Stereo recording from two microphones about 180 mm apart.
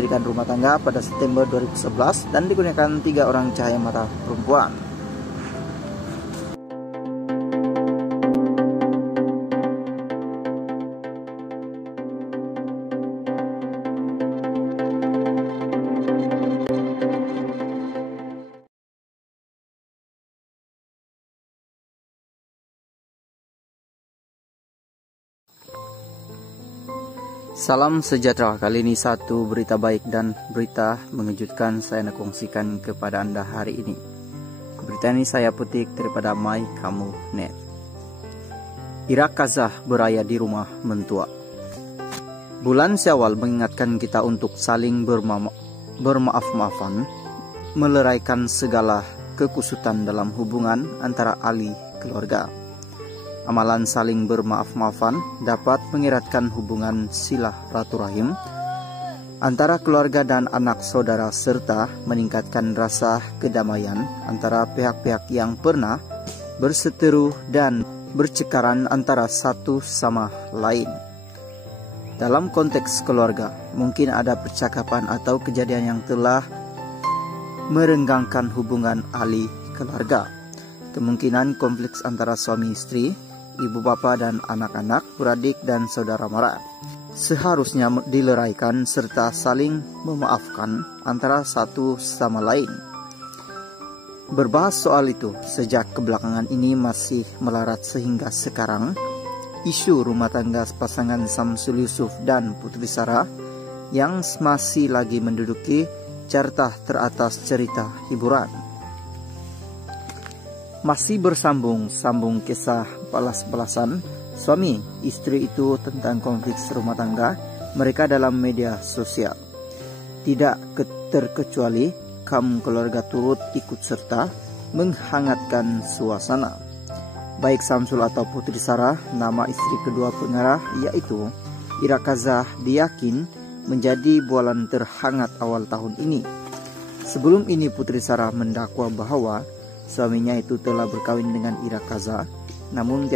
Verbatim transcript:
mendirikan rumah tangga pada September dua ribu sebelas dan dikurniakan tiga orang cahaya mata perempuan. Salam sejahtera, kali ini satu berita baik dan berita mengejutkan saya nak kongsikan kepada Anda hari ini. Berita ini saya petik daripada My Kamu titik net. Irak Gaza beraya di rumah mentua. Bulan Syawal mengingatkan kita untuk saling berma bermaaf-maafan, meleraikan segala kekusutan dalam hubungan antara ahli keluarga. Amalan saling bermaaf-maafan dapat mengeratkan hubungan silaturahim antara keluarga dan anak saudara serta meningkatkan rasa kedamaian antara pihak-pihak yang pernah berseteru dan bercekaran antara satu sama lain. Dalam konteks keluarga, mungkin ada percakapan atau kejadian yang telah merenggangkan hubungan ahli keluarga. Kemungkinan konflik antara suami istri, ibu bapa dan anak-anak, beradik dan saudara mara seharusnya dileraikan serta saling memaafkan antara satu sama lain. Berbahas soal itu, sejak kebelakangan ini masih melarat sehingga sekarang, isu rumah tangga pasangan Samsul Yusuf dan Putri Sarah yang masih lagi menduduki carta teratas cerita hiburan. Masih bersambung-sambung kisah balas-balasan suami istri itu tentang konflik rumah tangga mereka dalam media sosial. Tidak terkecuali kaum keluarga turut ikut serta menghangatkan suasana. Baik Samsul atau Putri Sarah, nama istri kedua pengarah yaitu Irak Gaza, diyakin menjadi bualan terhangat awal tahun ini. Sebelum ini Putri Sarah mendakwa bahwa suaminya itu telah berkawin dengan Irak Gaza, namun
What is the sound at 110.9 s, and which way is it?
Speech, 10° left (ahead or behind).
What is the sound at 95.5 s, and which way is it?
Speech, 20° left (ahead or behind).